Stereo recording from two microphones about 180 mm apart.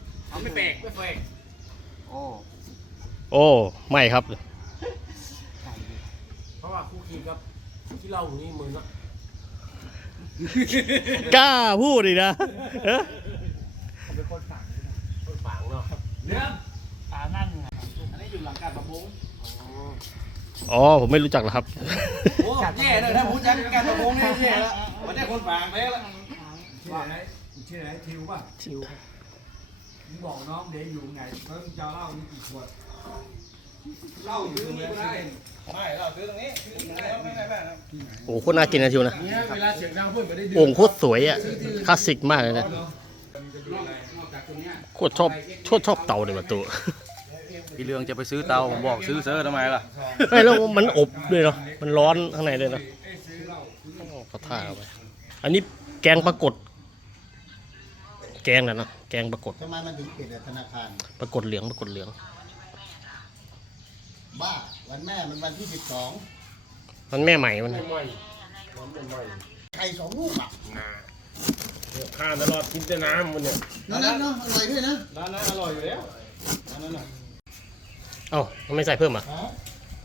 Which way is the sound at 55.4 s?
5° right (ahead or behind).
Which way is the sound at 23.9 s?
15° right (ahead or behind).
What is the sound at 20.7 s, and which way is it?
Speech, 5° right (ahead or behind).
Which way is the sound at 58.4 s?
10° right (ahead or behind).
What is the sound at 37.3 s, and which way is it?
Speech, 60° right (ahead or behind).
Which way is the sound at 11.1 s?
5° right (ahead or behind).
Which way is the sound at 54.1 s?
5° right (ahead or behind).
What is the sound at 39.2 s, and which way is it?
Speech, 80° right.